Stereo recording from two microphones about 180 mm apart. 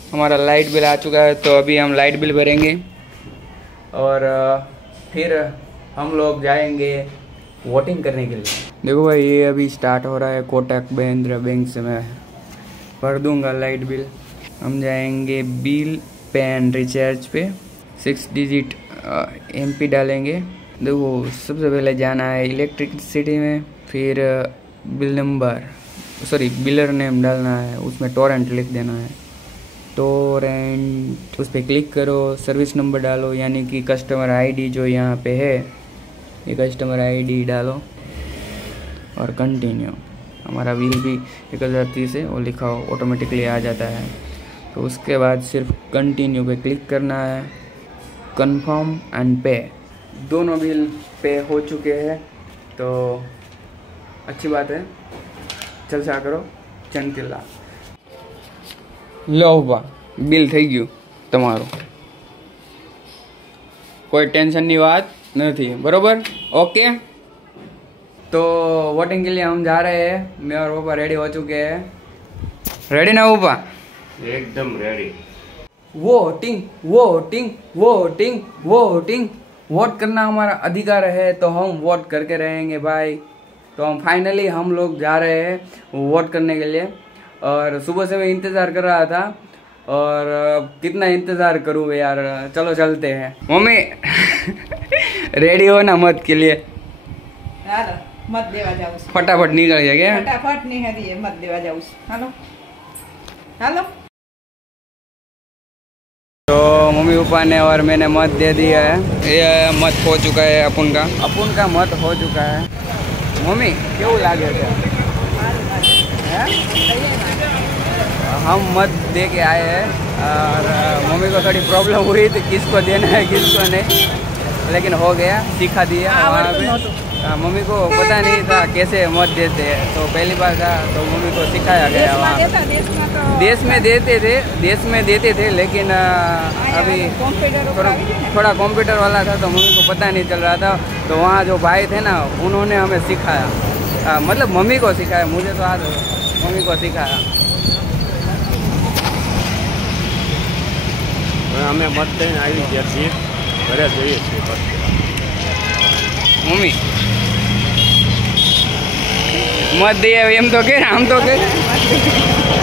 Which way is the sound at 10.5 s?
25° right (ahead or behind).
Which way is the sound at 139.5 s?
5° left (ahead or behind).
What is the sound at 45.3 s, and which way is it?
Speech, 25° right (ahead or behind).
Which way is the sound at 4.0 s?
5° right (ahead or behind).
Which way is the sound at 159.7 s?
5° right (ahead or behind).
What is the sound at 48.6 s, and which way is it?
Speech, 10° right (ahead or behind).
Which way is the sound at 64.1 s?
30° right (ahead or behind).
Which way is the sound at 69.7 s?
5° right (ahead or behind).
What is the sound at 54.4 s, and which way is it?
Speech, 10° right (ahead or behind).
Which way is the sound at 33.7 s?
5° right (ahead or behind).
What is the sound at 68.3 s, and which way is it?
Speech, 5° right (ahead or behind).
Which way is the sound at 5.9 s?
10° right (ahead or behind).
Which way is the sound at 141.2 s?
5° right (ahead or behind).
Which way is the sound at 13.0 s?
10° right (ahead or behind).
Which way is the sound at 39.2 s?
30° right (ahead or behind).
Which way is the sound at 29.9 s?
40° right (ahead or behind).